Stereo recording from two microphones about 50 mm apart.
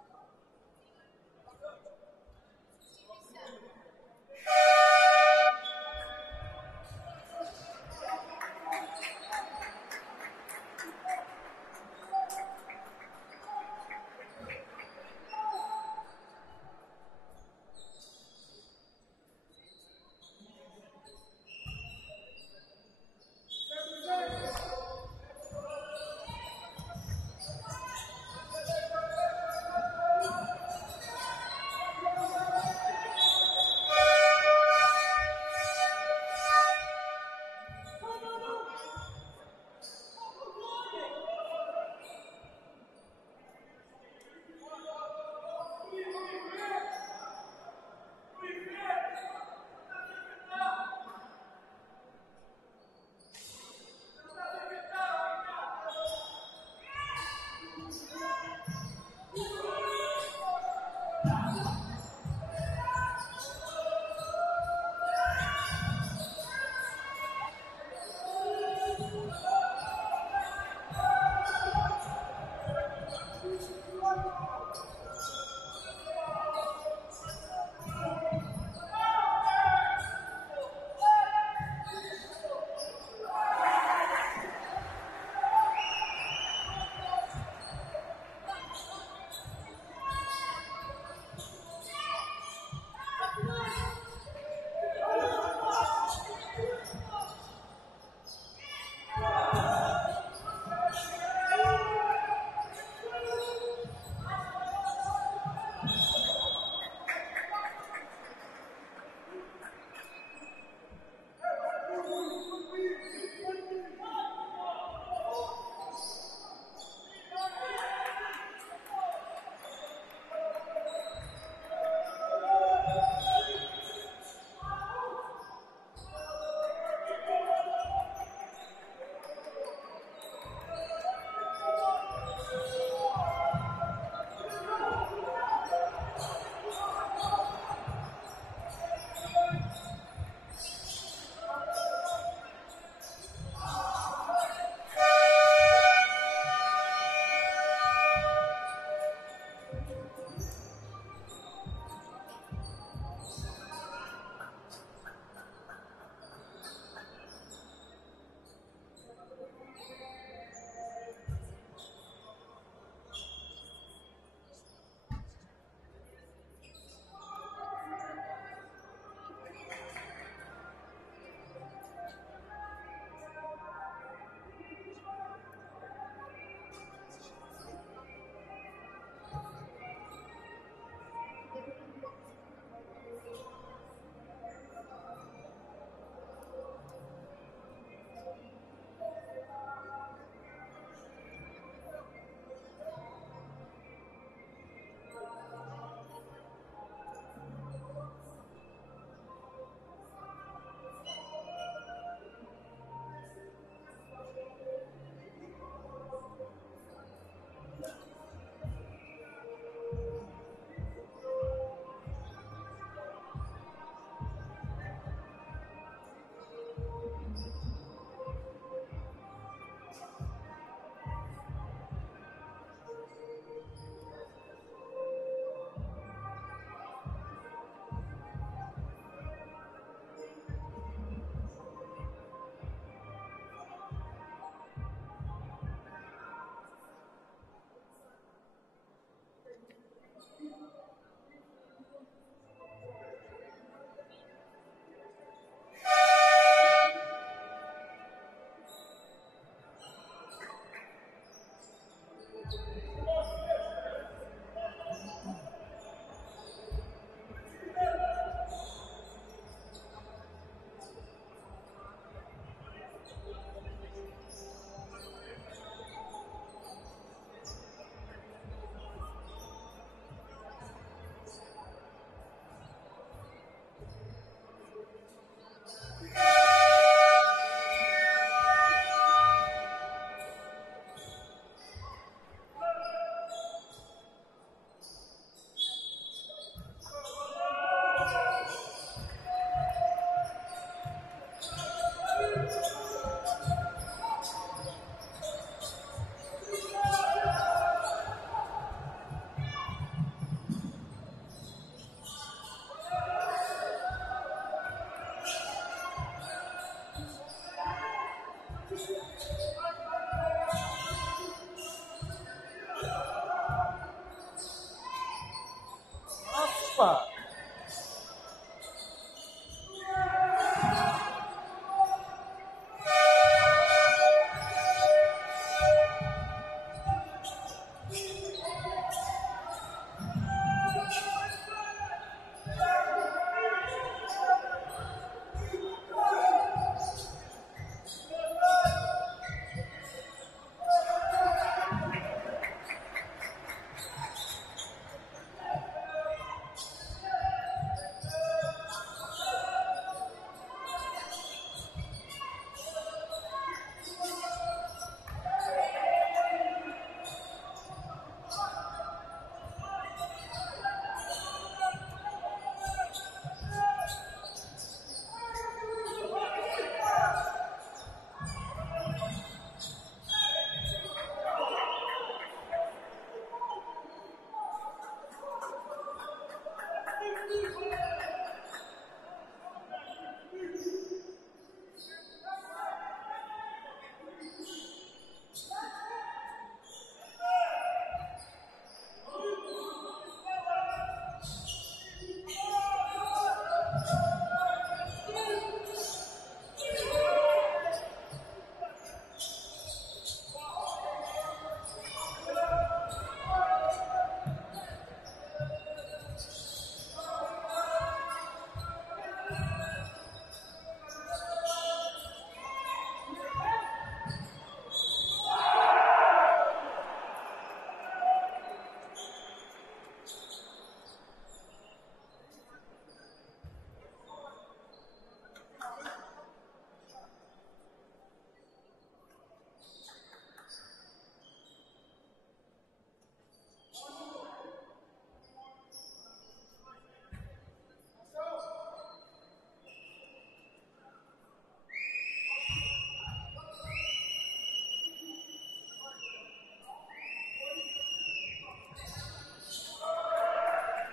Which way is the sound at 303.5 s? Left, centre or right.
Centre.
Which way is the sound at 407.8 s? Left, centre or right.
Centre.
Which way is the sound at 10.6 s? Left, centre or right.
Centre.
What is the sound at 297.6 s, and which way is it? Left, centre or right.
Basketball bounce, centre.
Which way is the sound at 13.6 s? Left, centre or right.
Centre.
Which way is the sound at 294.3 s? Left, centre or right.
Centre.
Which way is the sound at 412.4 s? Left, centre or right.
Centre.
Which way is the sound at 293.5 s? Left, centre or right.
Centre.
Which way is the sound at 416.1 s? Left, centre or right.
Centre.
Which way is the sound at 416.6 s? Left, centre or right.
Centre.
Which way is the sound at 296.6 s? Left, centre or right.
Centre.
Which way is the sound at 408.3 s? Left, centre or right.
Centre.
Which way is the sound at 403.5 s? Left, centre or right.
Centre.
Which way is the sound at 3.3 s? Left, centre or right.
Centre.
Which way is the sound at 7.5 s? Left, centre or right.
Centre.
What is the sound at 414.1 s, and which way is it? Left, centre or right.
Basketball bounce, centre.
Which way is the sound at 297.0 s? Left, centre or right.
Centre.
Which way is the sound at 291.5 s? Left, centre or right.
Centre.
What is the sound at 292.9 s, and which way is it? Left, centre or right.
Music, centre.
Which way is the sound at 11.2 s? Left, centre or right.
Centre.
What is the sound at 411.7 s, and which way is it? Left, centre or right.
Music, centre.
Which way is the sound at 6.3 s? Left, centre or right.
Centre.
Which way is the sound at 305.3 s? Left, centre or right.
Centre.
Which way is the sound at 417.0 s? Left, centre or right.
Centre.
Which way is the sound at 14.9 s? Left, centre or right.
Centre.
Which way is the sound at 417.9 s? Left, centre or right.
Centre.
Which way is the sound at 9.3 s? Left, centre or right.
Centre.